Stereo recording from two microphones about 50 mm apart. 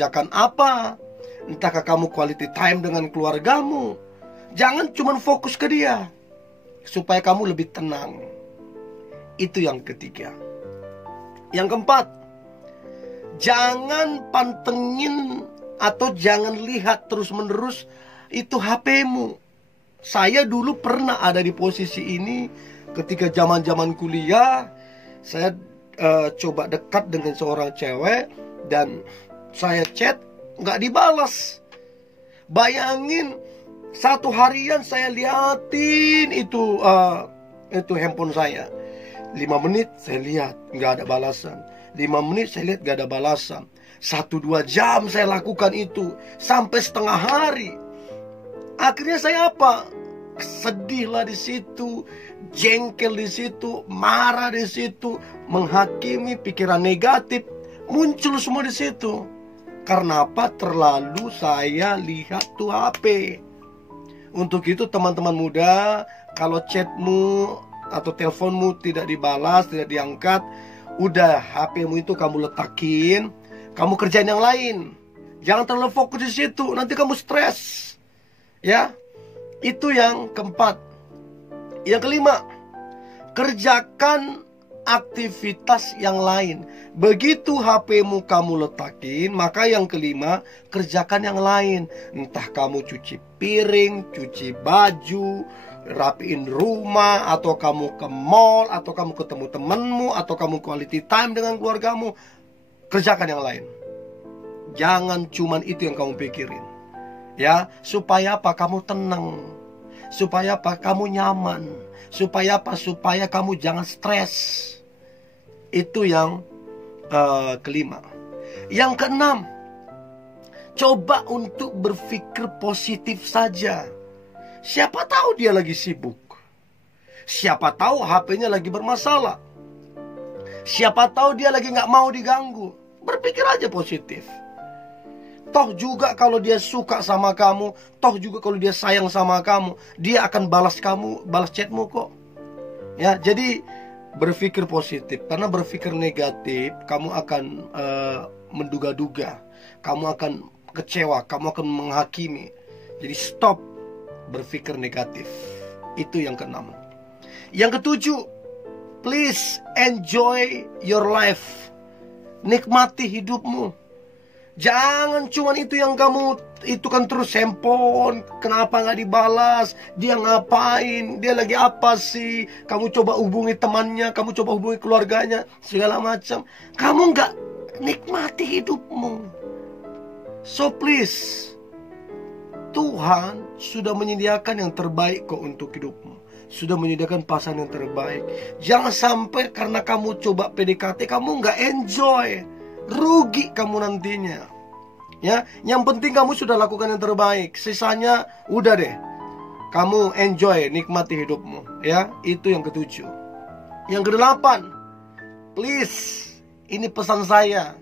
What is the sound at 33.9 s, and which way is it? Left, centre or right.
Speech, left.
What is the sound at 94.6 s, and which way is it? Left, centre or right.
Speech, left.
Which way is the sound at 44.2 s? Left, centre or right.
Left.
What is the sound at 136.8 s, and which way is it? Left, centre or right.
Speech, left.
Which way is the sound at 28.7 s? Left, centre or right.
Left.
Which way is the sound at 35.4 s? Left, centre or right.
Left.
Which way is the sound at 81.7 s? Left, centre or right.
Left.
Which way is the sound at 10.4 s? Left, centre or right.
Centre.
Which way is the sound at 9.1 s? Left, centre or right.
Centre.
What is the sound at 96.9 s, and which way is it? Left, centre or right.
Speech, centre.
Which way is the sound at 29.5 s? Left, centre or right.
Left.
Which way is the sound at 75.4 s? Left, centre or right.
Left.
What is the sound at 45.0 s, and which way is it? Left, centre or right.
Speech, left.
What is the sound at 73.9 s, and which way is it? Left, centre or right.
Speech, centre.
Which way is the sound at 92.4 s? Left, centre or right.
Centre.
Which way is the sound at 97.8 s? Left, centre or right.
Centre.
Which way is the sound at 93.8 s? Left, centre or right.
Left.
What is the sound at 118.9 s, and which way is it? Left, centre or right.
Speech, left.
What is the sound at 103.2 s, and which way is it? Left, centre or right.
Speech, centre.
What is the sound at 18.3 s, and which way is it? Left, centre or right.
Speech, centre.